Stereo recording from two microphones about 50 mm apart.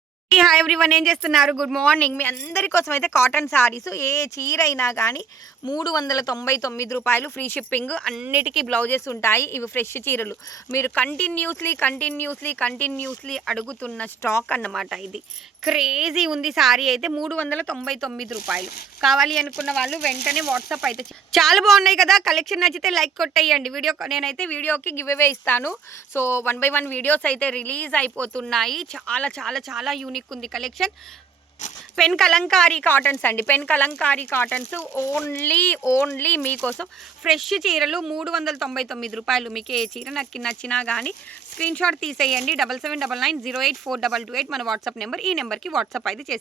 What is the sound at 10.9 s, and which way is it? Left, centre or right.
Speech, left.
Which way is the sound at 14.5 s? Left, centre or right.
Left.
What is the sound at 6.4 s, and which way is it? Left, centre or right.
Speech, left.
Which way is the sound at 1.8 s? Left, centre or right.
Left.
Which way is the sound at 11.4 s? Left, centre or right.
Left.